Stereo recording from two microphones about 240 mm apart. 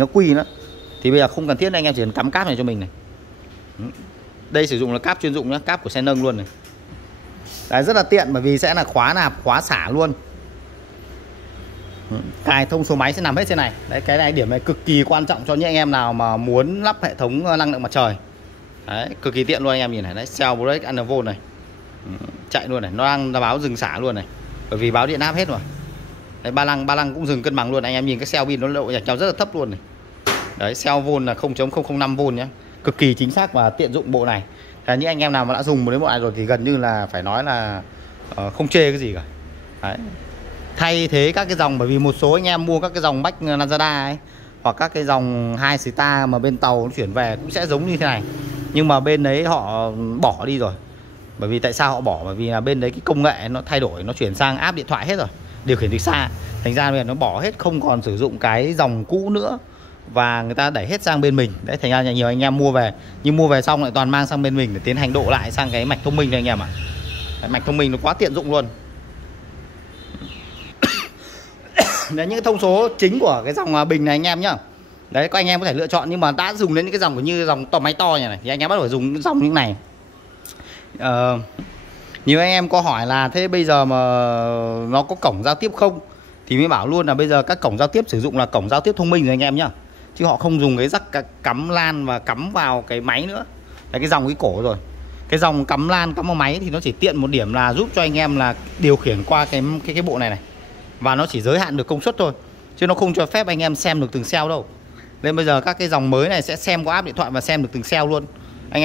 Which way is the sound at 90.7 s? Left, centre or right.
Centre.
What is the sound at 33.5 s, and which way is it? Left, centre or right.
Speech, left.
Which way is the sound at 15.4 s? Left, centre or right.
Centre.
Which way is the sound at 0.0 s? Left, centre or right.
Centre.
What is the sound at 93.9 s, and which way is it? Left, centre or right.
A man's voice, centre.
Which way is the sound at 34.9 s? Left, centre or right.
Centre.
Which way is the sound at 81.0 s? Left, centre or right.
Centre.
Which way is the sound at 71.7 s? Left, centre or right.
Centre.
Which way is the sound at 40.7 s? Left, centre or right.
Centre.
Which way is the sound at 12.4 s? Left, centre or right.
Centre.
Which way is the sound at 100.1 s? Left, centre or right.
Left.